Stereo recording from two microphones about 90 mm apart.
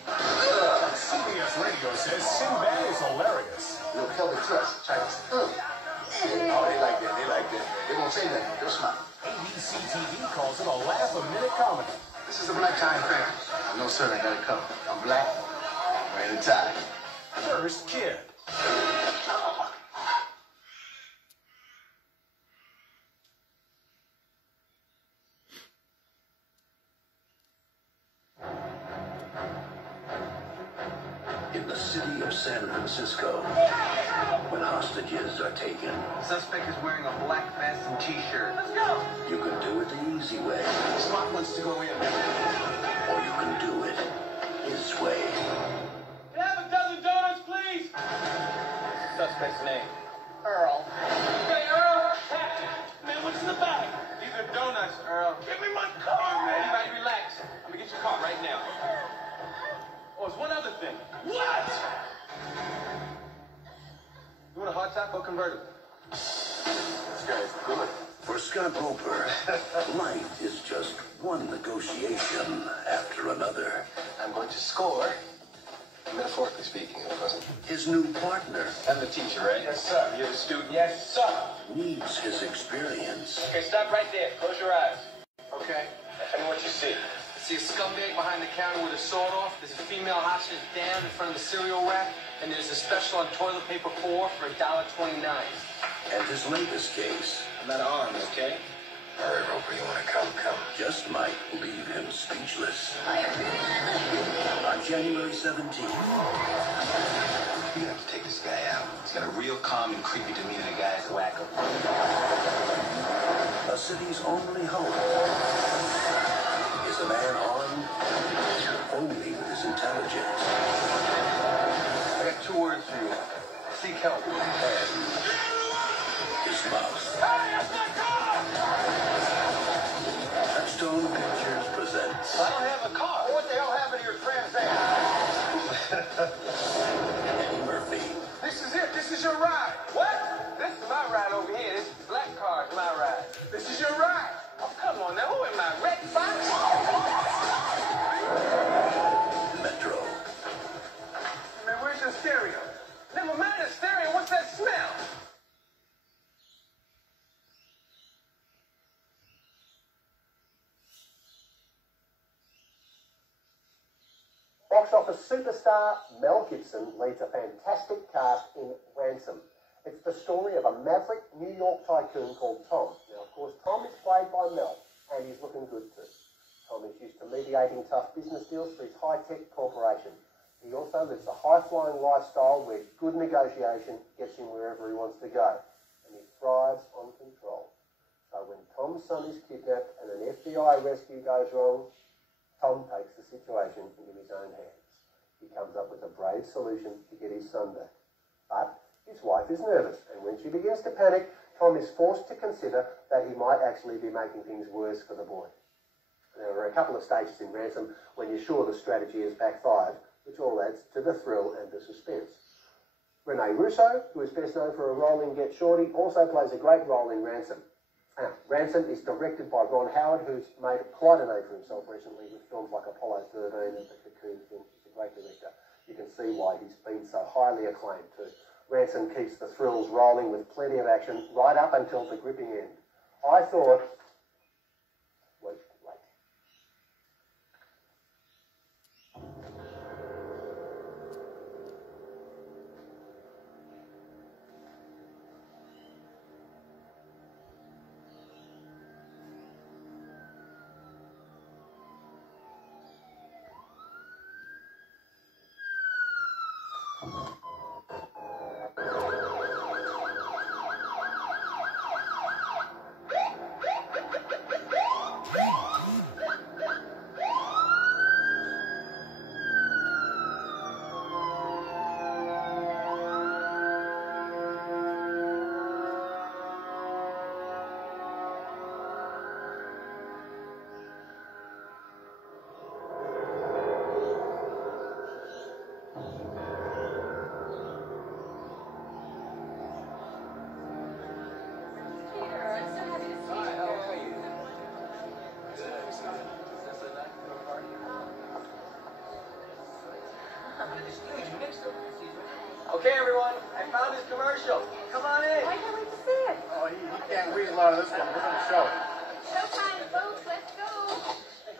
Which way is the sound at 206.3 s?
10° right (ahead or behind).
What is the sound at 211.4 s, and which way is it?
A man's voice, 20° right (ahead or behind).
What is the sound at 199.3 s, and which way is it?
A man's voice, centre (ahead or behind).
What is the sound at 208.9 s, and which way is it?
A man's voice, centre (ahead or behind).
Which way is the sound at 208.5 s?
15° right (ahead or behind).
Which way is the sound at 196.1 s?
Centre (ahead or behind).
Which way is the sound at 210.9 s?
Centre (ahead or behind).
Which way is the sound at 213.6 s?
Centre (ahead or behind).